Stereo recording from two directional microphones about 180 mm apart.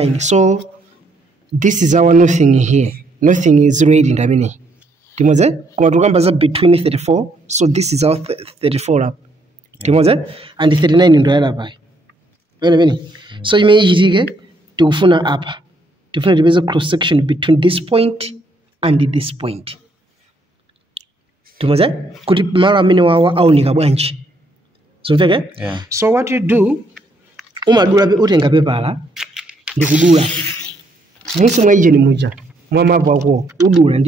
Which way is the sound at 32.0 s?
75° right (ahead or behind).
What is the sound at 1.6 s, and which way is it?
A man's voice, 45° right (ahead or behind).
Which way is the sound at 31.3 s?
40° right (ahead or behind).